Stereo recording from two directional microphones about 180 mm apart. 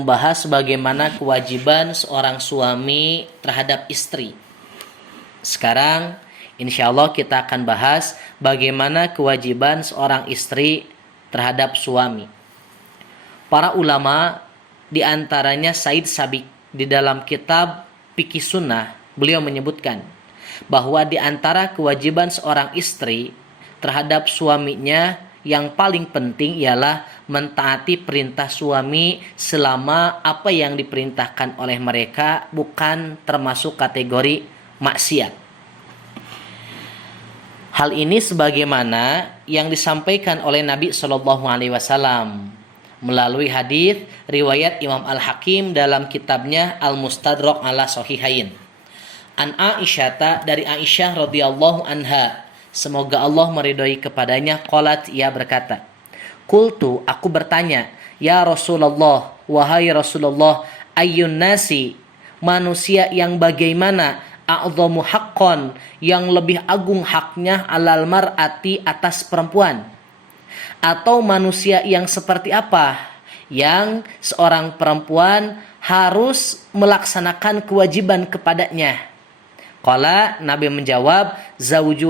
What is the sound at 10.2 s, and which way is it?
Speech, 55° left (ahead or behind).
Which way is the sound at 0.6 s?
30° left (ahead or behind).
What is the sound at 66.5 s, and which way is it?
Speech, 25° left (ahead or behind).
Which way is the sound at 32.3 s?
15° left (ahead or behind).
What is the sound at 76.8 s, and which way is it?
Speech, 20° left (ahead or behind).